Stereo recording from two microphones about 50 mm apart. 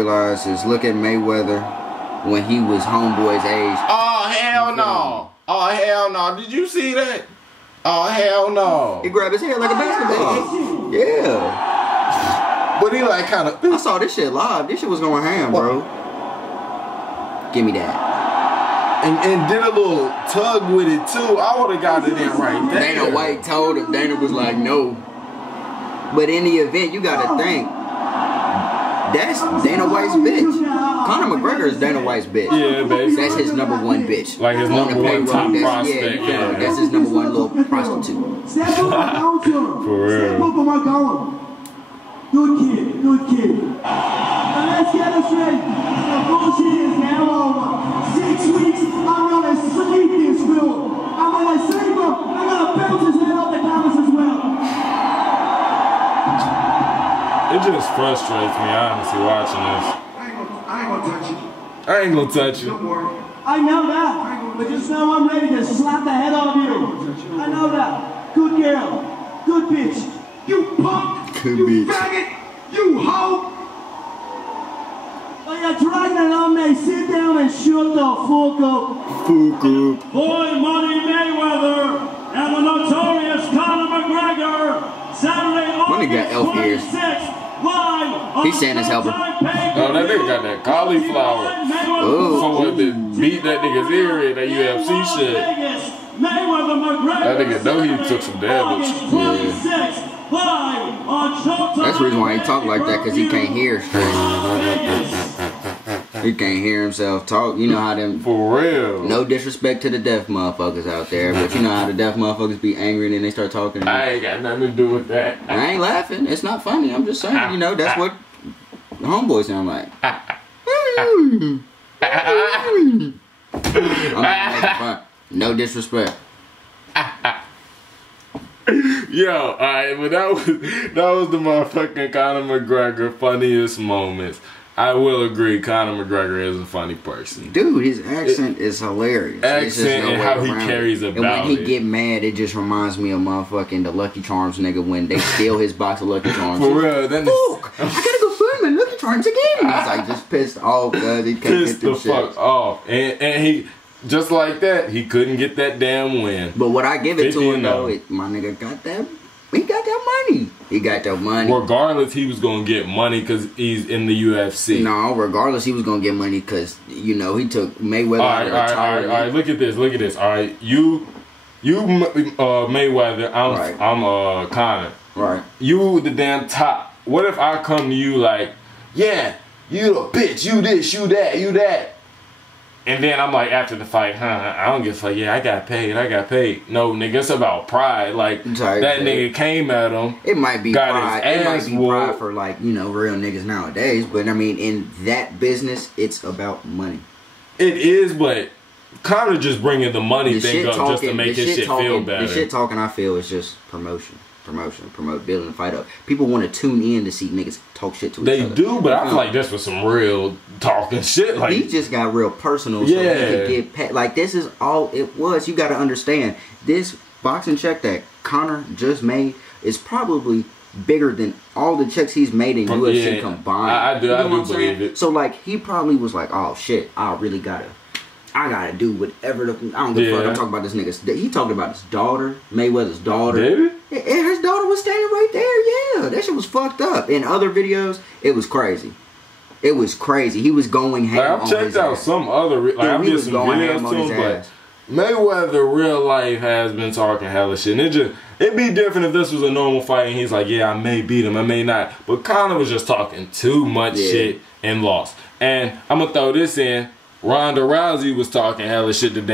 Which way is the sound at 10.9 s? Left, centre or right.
Centre.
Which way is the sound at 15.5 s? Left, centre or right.
Centre.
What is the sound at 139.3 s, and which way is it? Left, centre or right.
Speech, centre.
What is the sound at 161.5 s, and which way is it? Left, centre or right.
Speech, centre.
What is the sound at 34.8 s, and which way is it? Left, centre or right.
A man's voice, centre.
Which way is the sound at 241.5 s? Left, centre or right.
Centre.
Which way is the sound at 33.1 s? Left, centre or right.
Centre.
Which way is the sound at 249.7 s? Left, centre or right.
Centre.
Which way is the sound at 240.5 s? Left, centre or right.
Left.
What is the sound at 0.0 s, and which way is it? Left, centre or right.
Speech, left.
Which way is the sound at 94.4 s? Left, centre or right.
Centre.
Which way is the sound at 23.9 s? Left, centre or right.
Left.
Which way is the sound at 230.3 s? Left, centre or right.
Left.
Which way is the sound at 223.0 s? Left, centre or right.
Centre.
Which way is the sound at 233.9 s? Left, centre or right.
Centre.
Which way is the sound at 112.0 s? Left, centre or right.
Centre.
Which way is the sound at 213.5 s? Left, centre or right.
Left.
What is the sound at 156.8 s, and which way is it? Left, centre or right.
Speech, centre.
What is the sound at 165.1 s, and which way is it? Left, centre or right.
Speech, centre.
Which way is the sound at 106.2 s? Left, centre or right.
Centre.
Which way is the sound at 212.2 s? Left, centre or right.
Centre.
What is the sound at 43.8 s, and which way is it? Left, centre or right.
Crowd, centre.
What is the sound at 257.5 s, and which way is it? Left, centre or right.
Speech, centre.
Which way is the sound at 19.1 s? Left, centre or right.
Centre.